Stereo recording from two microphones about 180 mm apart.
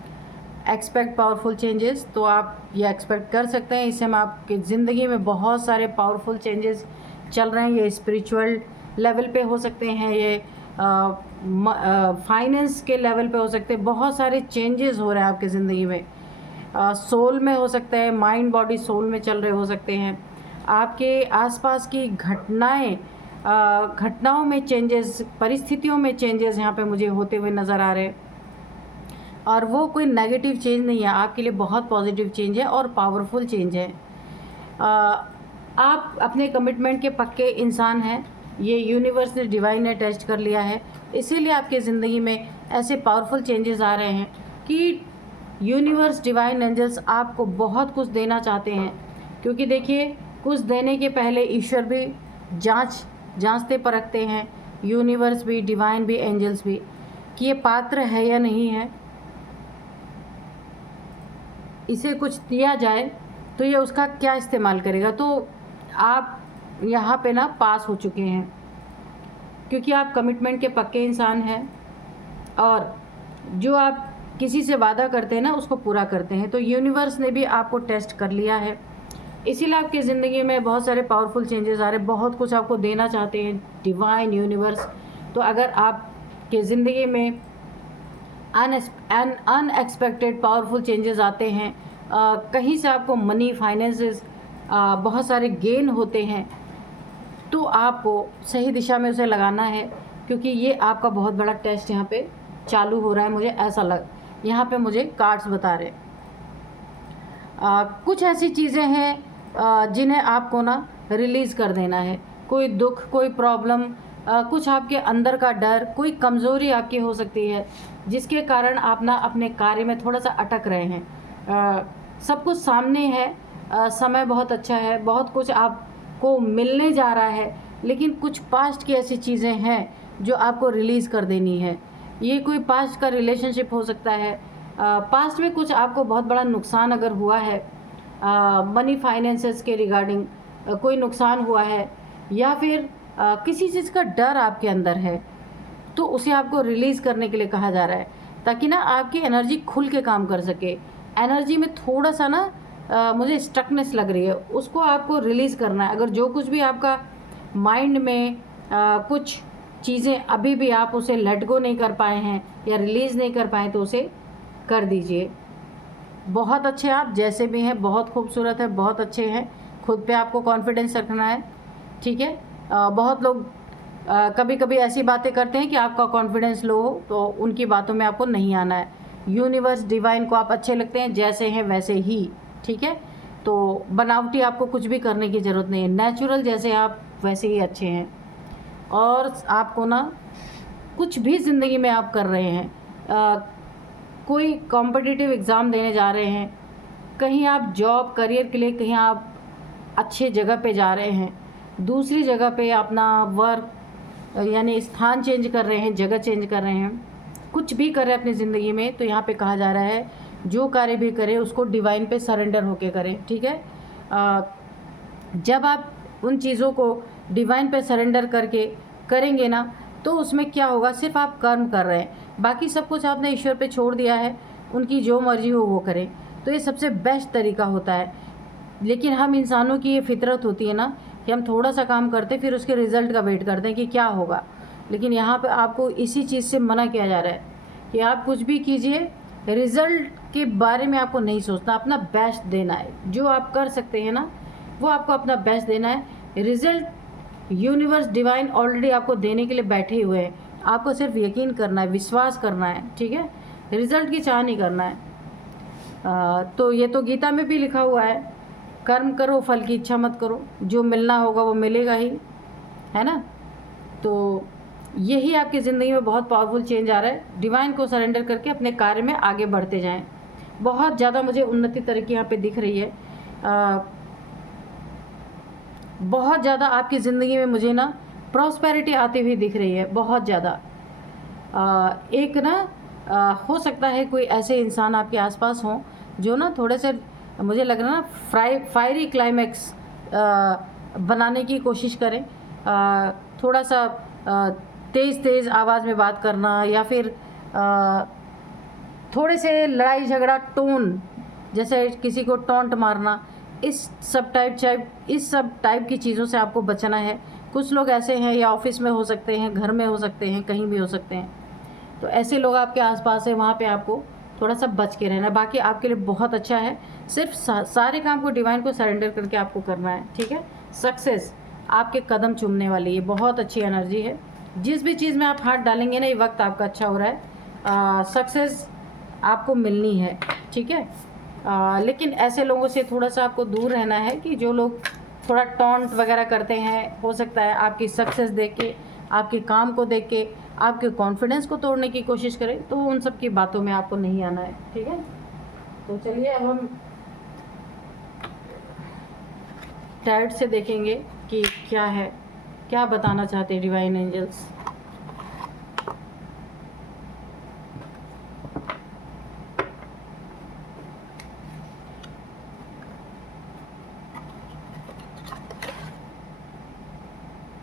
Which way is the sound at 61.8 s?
20° right (ahead or behind).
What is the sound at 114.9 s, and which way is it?
A woman's voice, 30° right (ahead or behind).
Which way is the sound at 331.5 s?
35° right (ahead or behind).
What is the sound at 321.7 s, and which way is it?
A woman's voice, 30° right (ahead or behind).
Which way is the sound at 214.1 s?
40° right (ahead or behind).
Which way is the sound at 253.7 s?
30° right (ahead or behind).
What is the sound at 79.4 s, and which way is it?
A woman's voice, 35° right (ahead or behind).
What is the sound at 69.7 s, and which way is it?
A woman's voice, 35° right (ahead or behind).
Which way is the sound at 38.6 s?
40° right (ahead or behind).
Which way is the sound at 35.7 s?
40° right (ahead or behind).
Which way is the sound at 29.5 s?
20° right (ahead or behind).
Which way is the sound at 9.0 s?
30° right (ahead or behind).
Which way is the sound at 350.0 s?
30° right (ahead or behind).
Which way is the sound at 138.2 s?
35° right (ahead or behind).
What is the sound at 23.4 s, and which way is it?
A woman's voice, 30° right (ahead or behind).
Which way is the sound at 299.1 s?
15° right (ahead or behind).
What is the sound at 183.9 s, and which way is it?
A woman's voice, 25° right (ahead or behind).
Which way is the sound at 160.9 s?
30° right (ahead or behind).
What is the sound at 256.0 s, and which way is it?
A woman's voice, 40° right (ahead or behind).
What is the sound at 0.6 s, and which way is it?
A woman's voice, 25° right (ahead or behind).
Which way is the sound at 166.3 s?
25° right (ahead or behind).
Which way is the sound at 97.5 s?
30° right (ahead or behind).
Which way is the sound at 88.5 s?
30° right (ahead or behind).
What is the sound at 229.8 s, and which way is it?
A woman's voice, 25° right (ahead or behind).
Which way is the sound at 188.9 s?
25° right (ahead or behind).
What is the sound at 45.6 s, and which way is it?
A woman's voice, 35° right (ahead or behind).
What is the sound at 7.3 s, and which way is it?
A woman's voice, 20° right (ahead or behind).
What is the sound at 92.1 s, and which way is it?
A woman's voice, 30° right (ahead or behind).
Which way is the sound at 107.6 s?
25° right (ahead or behind).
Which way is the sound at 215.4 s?
30° right (ahead or behind).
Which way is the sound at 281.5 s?
35° right (ahead or behind).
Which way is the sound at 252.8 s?
30° right (ahead or behind).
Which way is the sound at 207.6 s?
35° right (ahead or behind).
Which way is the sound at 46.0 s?
35° right (ahead or behind).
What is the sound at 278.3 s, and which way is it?
A woman's voice, 40° right (ahead or behind).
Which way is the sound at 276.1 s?
30° right (ahead or behind).